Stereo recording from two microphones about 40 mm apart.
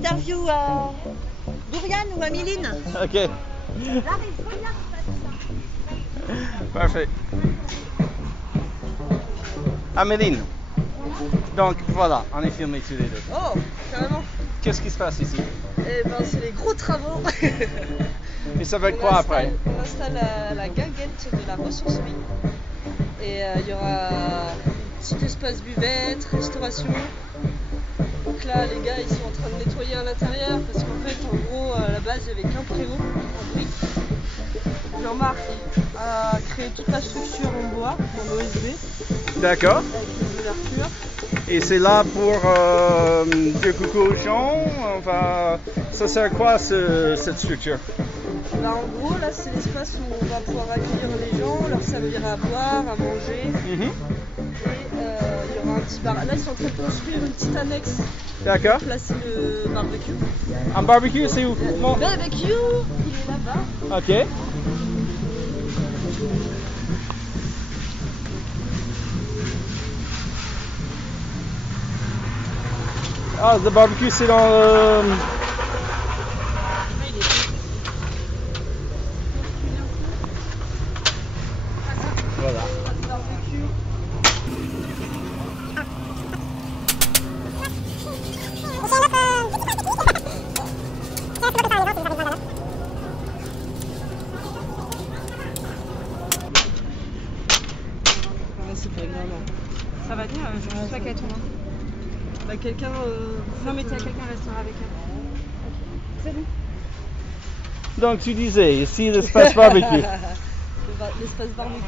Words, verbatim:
Interview euh, Dorian ou Améline. Ok. Parfait. Améline. Donc voilà, on est filmés tous les deux. Oh, carrément. Qu'est-ce qui se passe ici? Eh ben, c'est les gros travaux. Et ça va être quoi après? On installe la, la guinguette de la ressourcerie. Et il euh, y aura un petit espace buvette, restauration. Donc là, les gars, ils sont en train de nettoyer à l'intérieur parce qu'en fait, en gros, à la base, il n'y avait qu'un préau en briques. Jean-Marc a créé toute la structure en bois, en O S B. D'accord. Avec une ouverture. Et c'est là pour euh, dire coucou aux gens. Enfin, ça sert à quoi ce, cette structure? Bah, en gros, là, c'est l'espace où on va pouvoir accueillir les gens, leur servir à boire, à manger. Mm-hmm. Et il euh, y aura un petit bar. Là, ils sont en train de construire une petite annexe. D'accord. Pour placer le barbecue. Un barbecue, c'est où? Le bon. Barbecue, il est là-bas. Ok. Ah, le barbecue, c'est dans le... Voilà. C'est pas grave. Ça va bien, je ne sais pas qu'à toi. Bah, quelqu'un. Euh... Non, mais t'as quelqu'un restera avec elle. C'est bon. Donc tu disais, ici l'espace barbecue. L'espace barbecue.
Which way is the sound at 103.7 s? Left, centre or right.
Centre.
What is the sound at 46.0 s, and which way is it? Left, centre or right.
Speech, left.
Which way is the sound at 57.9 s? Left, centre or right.
Left.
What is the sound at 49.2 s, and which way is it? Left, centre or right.
Speech, left.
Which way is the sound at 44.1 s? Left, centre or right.
Left.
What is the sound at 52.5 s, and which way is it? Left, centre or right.
Speech, left.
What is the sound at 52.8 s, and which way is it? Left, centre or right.
Speech, left.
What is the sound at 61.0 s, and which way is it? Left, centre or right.
Speech, left.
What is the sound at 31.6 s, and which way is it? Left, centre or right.
Speech, left.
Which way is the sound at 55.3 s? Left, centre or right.
Centre.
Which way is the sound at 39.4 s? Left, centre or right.
Left.